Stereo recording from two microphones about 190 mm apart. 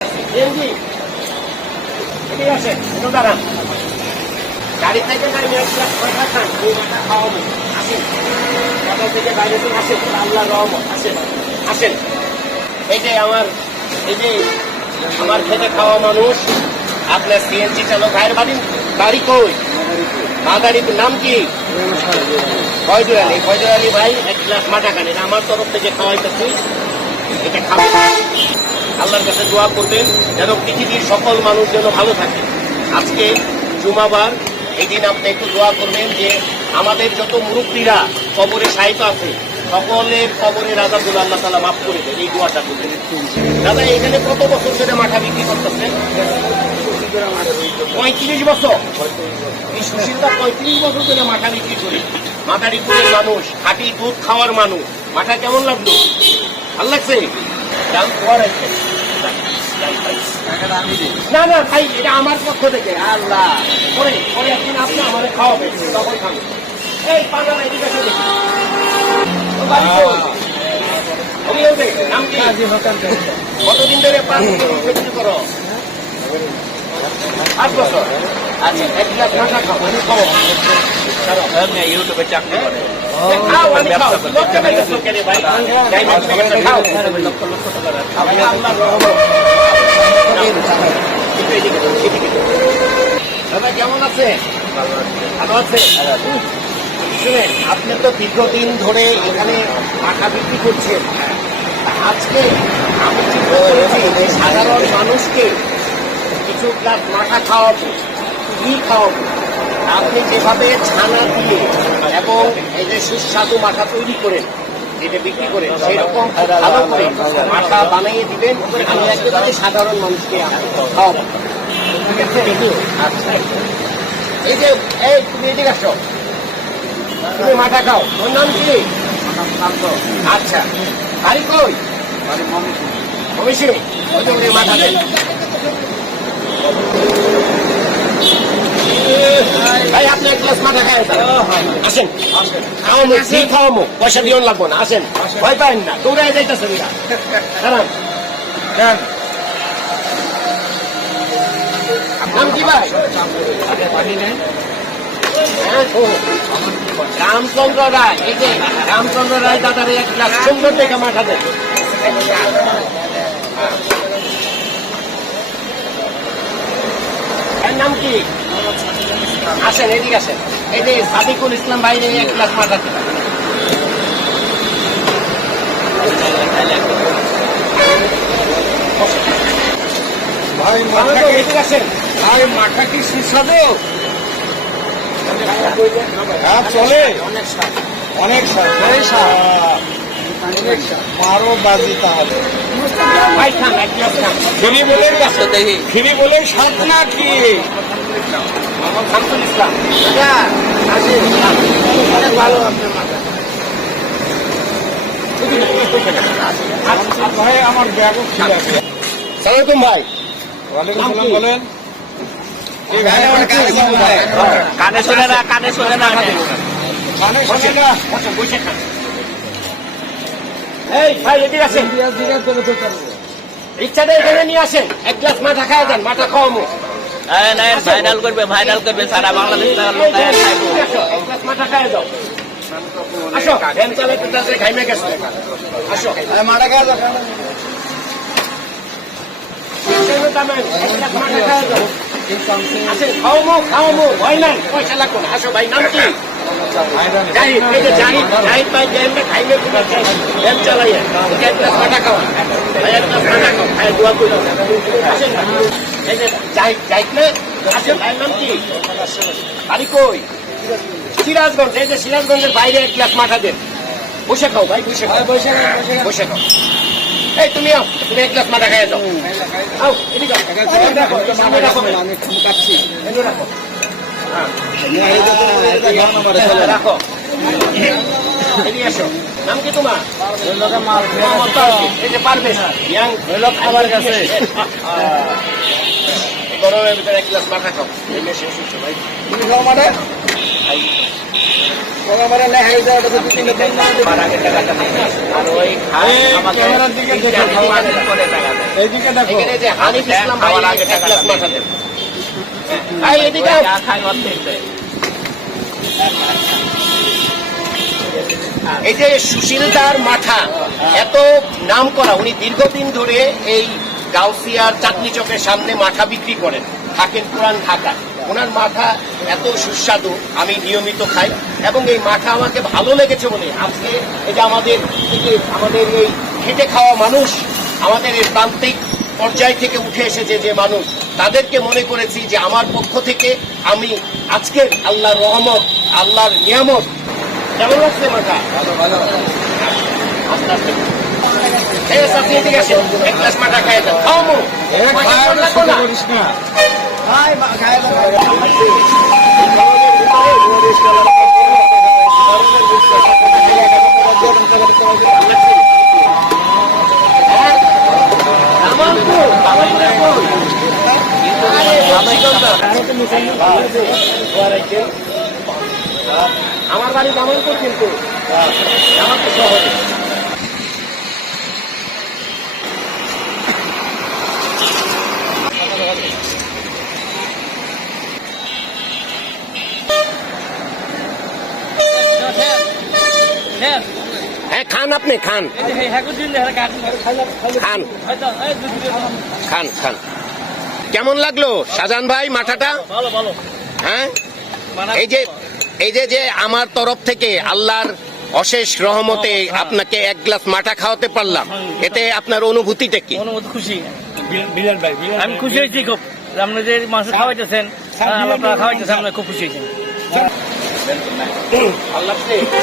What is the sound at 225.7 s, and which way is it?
A man's voice, 5° left (ahead or behind).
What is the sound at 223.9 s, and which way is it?
A man's voice, 5° left (ahead or behind).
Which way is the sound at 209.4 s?
55° right (ahead or behind).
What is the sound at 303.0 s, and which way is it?
Speech, centre (ahead or behind).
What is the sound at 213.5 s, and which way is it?
Speech, 55° right (ahead or behind).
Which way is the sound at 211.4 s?
35° left (ahead or behind).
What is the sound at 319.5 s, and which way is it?
Speech, centre (ahead or behind).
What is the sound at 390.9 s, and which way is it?
A man's voice, centre (ahead or behind).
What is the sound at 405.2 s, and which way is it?
A man's voice, 5° left (ahead or behind).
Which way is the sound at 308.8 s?
Centre (ahead or behind).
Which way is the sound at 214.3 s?
Centre (ahead or behind).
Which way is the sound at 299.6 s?
Centre (ahead or behind).